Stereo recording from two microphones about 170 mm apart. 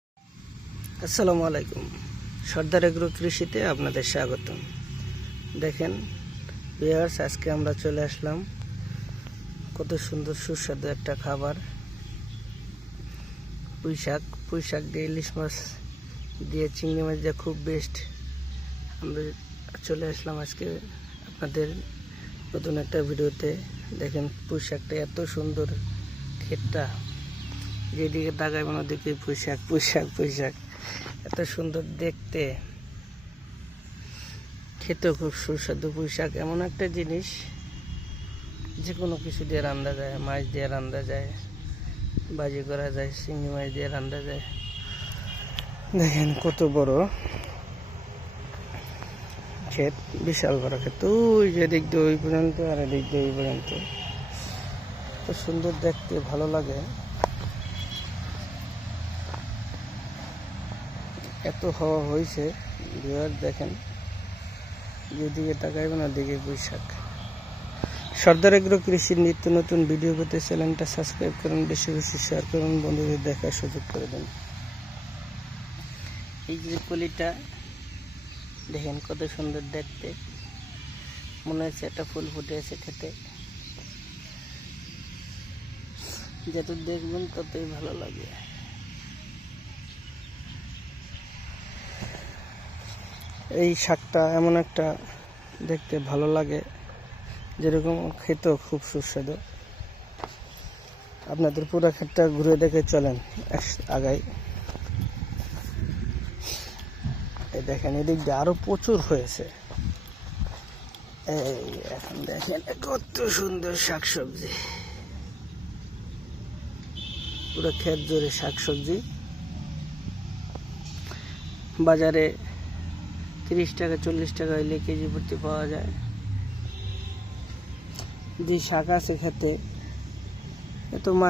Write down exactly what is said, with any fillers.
আসসালামু আলাইকুম, সর্দার এগ্রো কৃষিতে আপনাদের স্বাগতম। দেখেন ভিউয়ার্স, আজকে আমরা চলে আসলাম কত সুন্দর সুস্বাদু একটা খাবার, পুঁই শাক। পুঁই শাক দিয়ে ইলিশ মাছ দিয়ে চিংড়ি মাছ দিয়ে খুব বেস্ট। আমরা চলে আসলাম আজকে আপনাদের নতুন একটা ভিডিওতে। দেখেন পুঁই শাকটা এত সুন্দর, ক্ষেতটা যেদিকে তাকায় মনে দিকে পুঁই শাক পুঁই শাক পুঁই শাক এত সুন্দর দেখতে, খেতেও খুব সুস্বাদু। পুঁই শাক এমন একটা জিনিস যে কোনো কিছু দিয়ে রান্না যায়, মাছ দিয়ে রান্না যায়, ভাজি করা যায়, চিংড়ি মাছ দিয়ে রান্না যায়। দেখেন কত বড় ক্ষেত, বিশাল বড় ক্ষেত। ওই যে দিক দিয়ে ওই পর্যন্ত আর এদিক দিয়ে ওই পর্যন্ত, এত সুন্দর দেখতে, ভালো লাগে। এত হাওয়া হয়েছে ভিউয়ার, দেখেন যেদিকে তাকাইবেন ওদিকে পুঁই শাক। সর্দার এগ্রো কৃষির নিত্য নতুন ভিডিও পেতে চ্যানেলটা সাবস্ক্রাইব করুন, বেশি বেশি শেয়ার করুন, বন্ধুদের দেখার সুযোগ করে দেন। এই যে কলিটা দেখেন কত সুন্দর দেখতে, মনে হচ্ছে একটা ফুল ফুটে আছে খেতে। যত দেখবেন ততই ভালো লাগে। এই শাকটা এমন একটা দেখতে ভালো লাগে, যেরকম খেতেও খুব সুস্বাদু। আপনাদের পুরো ক্ষেতটা ঘুরে দেখে চলেন আগাই। এই দেখেন এদিক দিয়ে আরো প্রচুর হয়েছে। এই এখন দেখেন কত সুন্দর শাকসবজি, পুরো ক্ষেত জুড়ে শাকসবজি। বাজারে তিরিশ টাকা চল্লিশ টাকা হইলে কেজি প্রতি পাওয়া যায়। যে শাক আছে খেতে এত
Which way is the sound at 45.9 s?
15° left (ahead or behind).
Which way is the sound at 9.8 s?
Centre (ahead or behind).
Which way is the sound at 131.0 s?
20° left (ahead or behind).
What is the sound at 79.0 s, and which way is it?
Speech, 5° left (ahead or behind).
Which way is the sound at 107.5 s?
10° left (ahead or behind).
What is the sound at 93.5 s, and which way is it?
Speech, 10° left (ahead or behind).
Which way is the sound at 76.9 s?
Centre (ahead or behind).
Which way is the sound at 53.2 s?
15° right (ahead or behind).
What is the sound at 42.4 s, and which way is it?
Speech, 5° left (ahead or behind).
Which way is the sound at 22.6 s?
Centre (ahead or behind).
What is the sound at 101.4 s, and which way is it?
Speech, 15° left (ahead or behind).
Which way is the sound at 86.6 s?
25° left (ahead or behind).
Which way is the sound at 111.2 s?
15° left (ahead or behind).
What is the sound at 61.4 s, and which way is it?
Speech, centre (ahead or behind).